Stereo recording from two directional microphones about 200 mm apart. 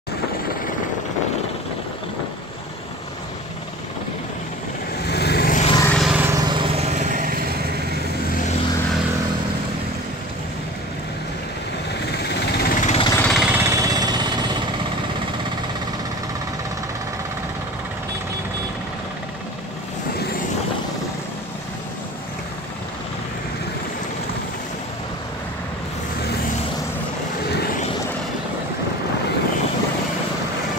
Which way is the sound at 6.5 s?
25° right (ahead or behind).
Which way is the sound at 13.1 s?
10° left (ahead or behind).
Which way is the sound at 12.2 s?
55° left (ahead or behind).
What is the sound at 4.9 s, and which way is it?
Vehicle, 55° left (ahead or behind).